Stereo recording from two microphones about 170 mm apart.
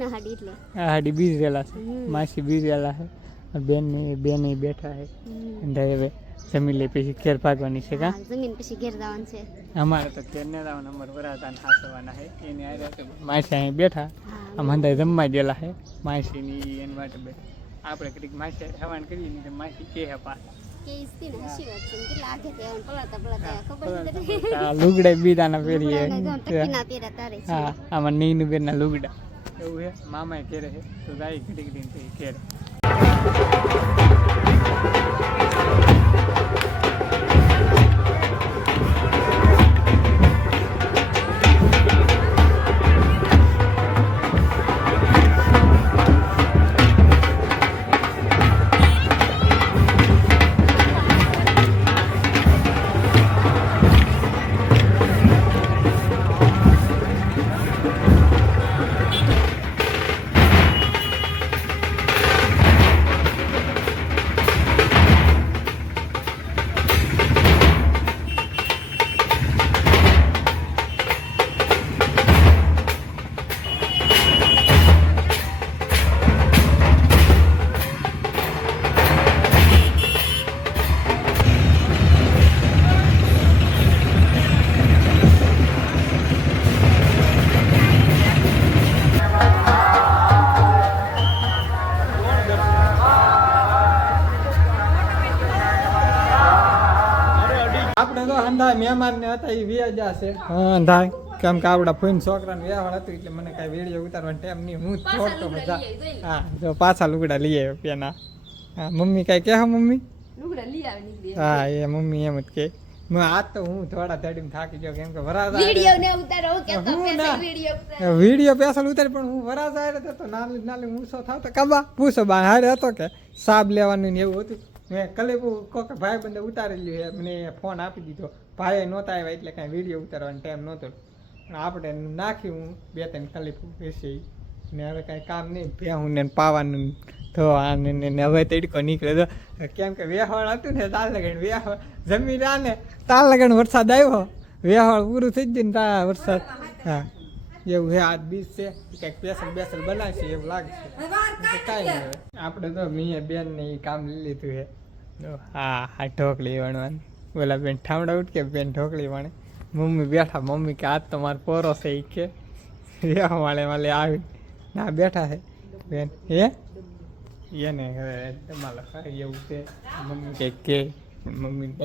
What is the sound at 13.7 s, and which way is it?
Speech, 5° left (ahead or behind).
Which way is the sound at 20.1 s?
15° right (ahead or behind).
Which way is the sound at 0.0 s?
5° right (ahead or behind).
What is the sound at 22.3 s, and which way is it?
Speech, 20° right (ahead or behind).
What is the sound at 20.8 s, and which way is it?
Speech, 25° right (ahead or behind).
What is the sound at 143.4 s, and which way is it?
Speech, centre (ahead or behind).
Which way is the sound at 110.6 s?
15° left (ahead or behind).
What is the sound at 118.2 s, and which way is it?
A woman's voice, centre (ahead or behind).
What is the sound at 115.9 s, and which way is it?
A woman's voice, 55° left (ahead or behind).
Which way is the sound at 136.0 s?
5° left (ahead or behind).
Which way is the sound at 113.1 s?
35° right (ahead or behind).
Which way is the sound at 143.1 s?
20° left (ahead or behind).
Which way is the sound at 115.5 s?
35° left (ahead or behind).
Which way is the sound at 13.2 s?
30° left (ahead or behind).